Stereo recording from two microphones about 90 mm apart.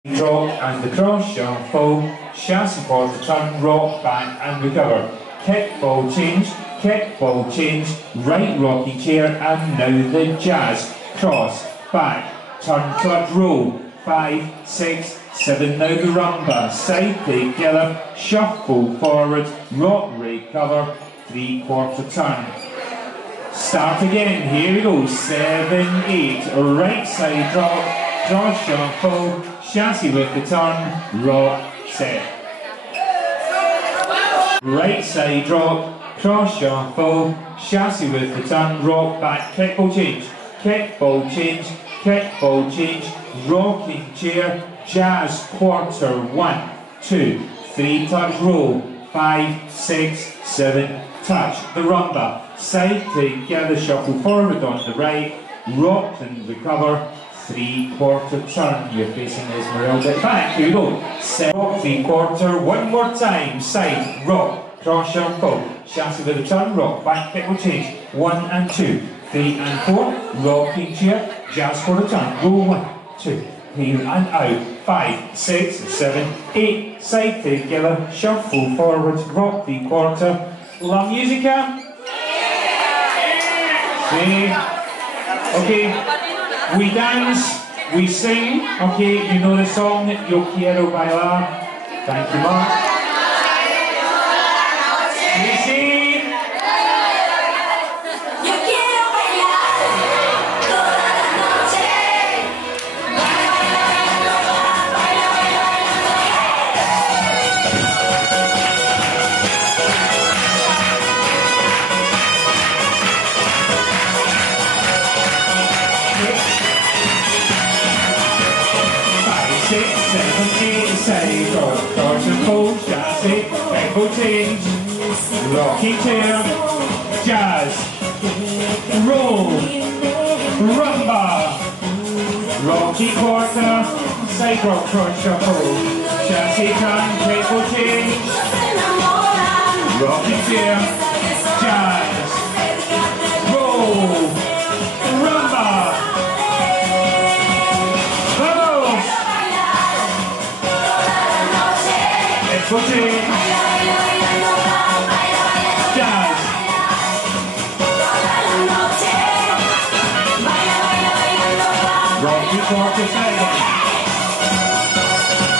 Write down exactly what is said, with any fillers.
Drop and the cross, jump full, chassis forward to turn, rock, back and recover. Kick, ball change, kick, ball change, right rocking chair and now the jazz. Cross, back, turn, third row, five, six, seven, now the rumba, side play together, shuffle forward, rock, recover, three quarter turn. Start again, here we go, seven, eight, right side drop, cross, jump full, chassis with the turn, rock, set. Right side drop, cross jump full, chassis with the turn, rock, back, kick, ball change, kick, ball change, kick, ball change, rocking chair, jazz, quarter, one, two, three, touch, roll, five, six, seven, touch, the rumba, side together, shuffle forward on the right, rock and recover, three quarter turn, you're facing Esmeralda back, here we go, set, three quarter, one more time, side, rock, cross jump full, chassis with a turn, rock, back, kick will change, one and two, three and four, rocking chair, jazz for a turn, roll one, two, three and out, five, six, seven, eight, side together, shuffle forward, rock three quarter, La Musica? Yeah. Okay. We dance, we sing, okay, you know the song, Yo Quiero Bailar. Thank you, Mark. We sing. Yo quiero bailar toda la noche. Six, seven, eight, say, go, cross and pull, chassis, tempo change, rocking chair, jazz, roll, rumba, rocky quarter, side rock, cross and pull, chassis turn, tempo change, rocking chair, jazz, roll, rumba. Footing, jazz, rocky quarter second.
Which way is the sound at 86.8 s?
15° left (ahead or behind).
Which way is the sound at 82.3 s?
10° left (ahead or behind).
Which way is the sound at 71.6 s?
15° left (ahead or behind).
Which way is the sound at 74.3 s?
15° left (ahead or behind).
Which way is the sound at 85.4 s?
10° left (ahead or behind).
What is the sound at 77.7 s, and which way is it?
Speech, 15° left (ahead or behind).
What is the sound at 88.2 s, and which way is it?
Speech, 15° left (ahead or behind).